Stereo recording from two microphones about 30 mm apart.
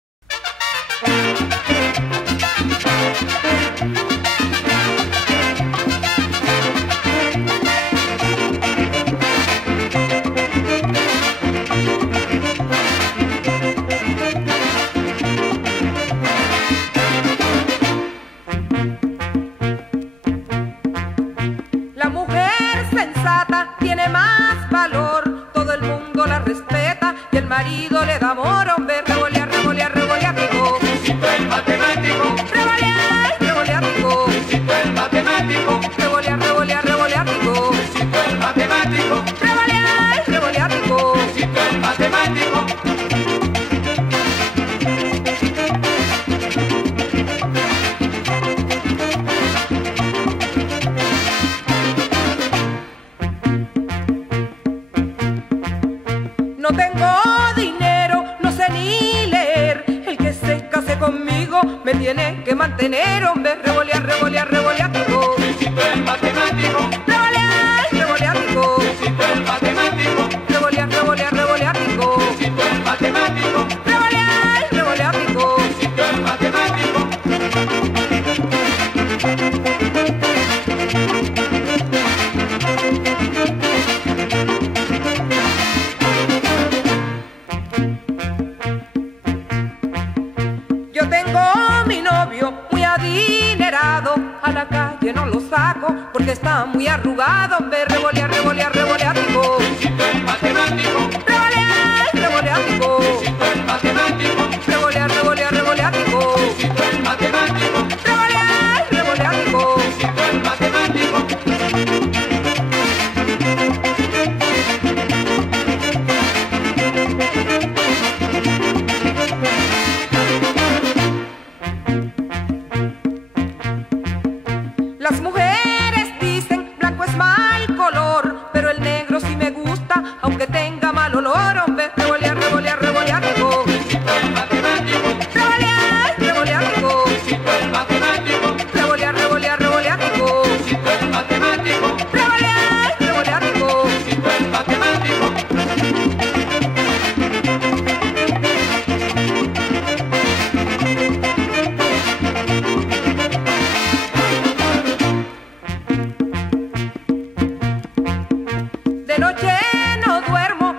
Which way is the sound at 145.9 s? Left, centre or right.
Centre.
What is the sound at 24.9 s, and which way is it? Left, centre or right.
Music, centre.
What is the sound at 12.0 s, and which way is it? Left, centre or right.
Salsa music, centre.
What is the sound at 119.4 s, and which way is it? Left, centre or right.
Music, left.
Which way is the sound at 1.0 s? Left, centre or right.
Centre.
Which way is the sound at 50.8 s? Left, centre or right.
Centre.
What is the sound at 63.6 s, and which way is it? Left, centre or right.
Music, centre.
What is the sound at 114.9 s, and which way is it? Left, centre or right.
Music, centre.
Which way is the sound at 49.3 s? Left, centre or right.
Centre.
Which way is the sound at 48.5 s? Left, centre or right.
Centre.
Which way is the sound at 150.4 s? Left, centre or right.
Centre.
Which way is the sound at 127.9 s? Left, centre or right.
Centre.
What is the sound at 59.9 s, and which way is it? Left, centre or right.
Music, centre.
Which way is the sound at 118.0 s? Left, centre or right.
Centre.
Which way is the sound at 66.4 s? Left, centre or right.
Centre.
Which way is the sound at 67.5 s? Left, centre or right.
Centre.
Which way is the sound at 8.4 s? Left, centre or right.
Centre.